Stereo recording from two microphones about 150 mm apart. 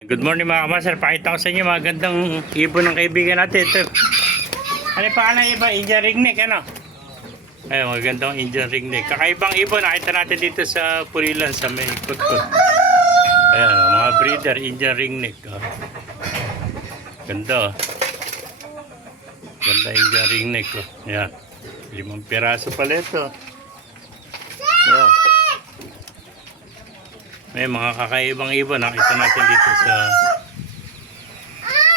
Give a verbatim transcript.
Good morning mga kamaster. Pakita ko sa inyo mga gandang ibon ng kaibigan natin. Ito. Ano pa ka na iba? Indian ringneck ano? Ayun, mga gandang Indian ringneck. Kakaibang ibon. Nakita natin dito sa Pulilan sa may kutkot. Ayan, mga breeder Indian ringneck. Oh. Ganda. Ganda Indian ringneck. Oh. Ayan. Limang piraso pala ito. Ayan. May mga kakaibang ibon nakita natin dito sa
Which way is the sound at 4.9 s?
20° right (ahead or behind).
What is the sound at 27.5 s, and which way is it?
Chicken, 5° right (ahead or behind).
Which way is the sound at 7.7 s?
10° right (ahead or behind).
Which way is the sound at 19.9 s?
15° right (ahead or behind).